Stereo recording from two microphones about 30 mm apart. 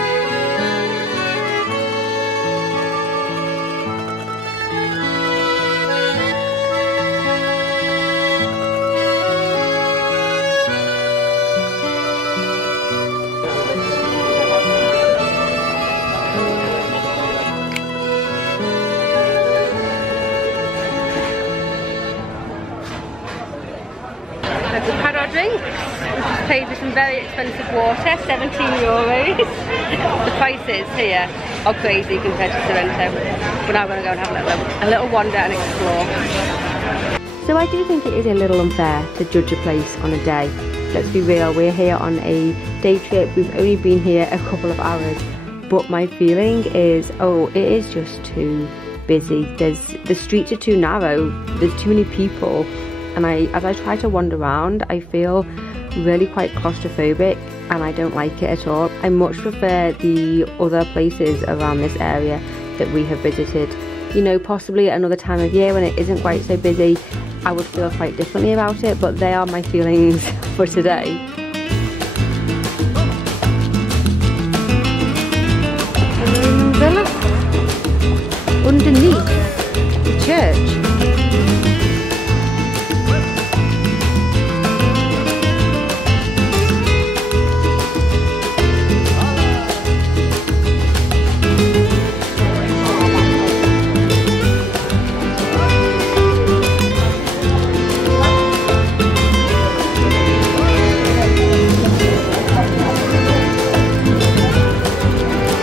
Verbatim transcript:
We've had our drinks. We've just paid for some very expensive water, seventeen euros. The prices here are crazy compared to Sorrento. But now we're going to go and have a little, a little wander and explore. So I do think it is a little unfair to judge a place on a day. Let's be real, we're here on a day trip. We've only been here a couple of hours. But my feeling is, oh, it is just too busy. There's the streets are too narrow. There's too many people. And I, as I try to wander around, I feel really quite claustrophobic and I don't like it at all. I much prefer the other places around this area that we have visited. You know, possibly at another time of year when it isn't quite so busy, I would feel quite differently about it, but they are my feelings for today. Villa underneath the church.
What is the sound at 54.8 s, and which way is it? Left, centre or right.
Speech, left.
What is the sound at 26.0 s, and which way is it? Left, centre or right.
Speech, centre.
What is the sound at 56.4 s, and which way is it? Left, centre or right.
Speech, centre.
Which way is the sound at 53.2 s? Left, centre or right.
Left.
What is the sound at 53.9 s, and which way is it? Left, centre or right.
Speech, left.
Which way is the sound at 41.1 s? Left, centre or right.
Left.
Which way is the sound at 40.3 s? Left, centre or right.
Left.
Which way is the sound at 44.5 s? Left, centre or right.
Centre.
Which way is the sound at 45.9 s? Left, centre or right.
Left.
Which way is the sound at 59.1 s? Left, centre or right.
Left.